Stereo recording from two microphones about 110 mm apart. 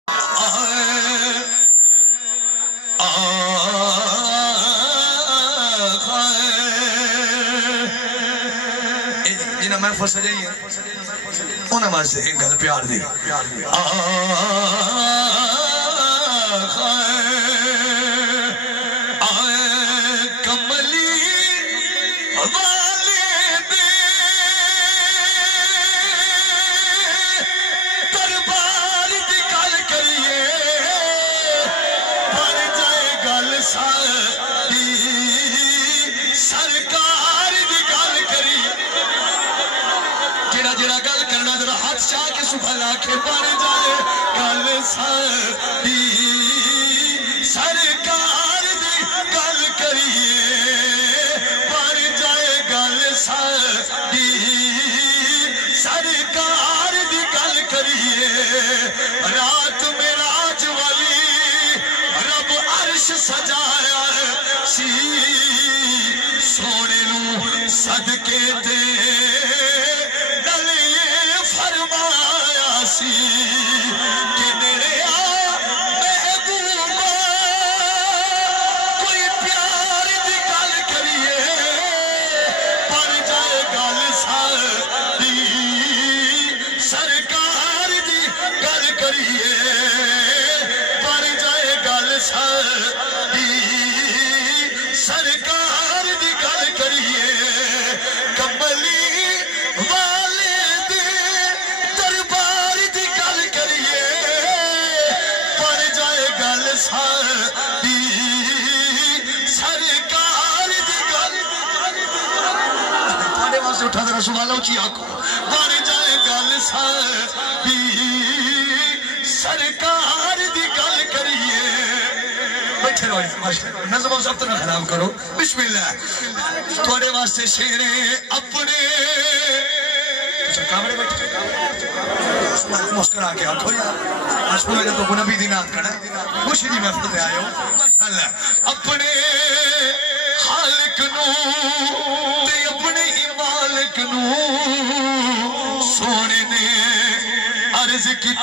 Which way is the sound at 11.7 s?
55° right (ahead or behind).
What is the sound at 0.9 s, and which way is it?
Music, 55° right (ahead or behind).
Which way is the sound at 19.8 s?
10° right (ahead or behind).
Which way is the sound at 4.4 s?
10° right (ahead or behind).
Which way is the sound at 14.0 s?
15° right (ahead or behind).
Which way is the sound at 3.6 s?
10° right (ahead or behind).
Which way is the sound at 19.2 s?
15° right (ahead or behind).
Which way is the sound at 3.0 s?
10° right (ahead or behind).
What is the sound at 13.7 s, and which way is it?
Synthetic singing, 10° right (ahead or behind).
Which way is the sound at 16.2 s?
10° right (ahead or behind).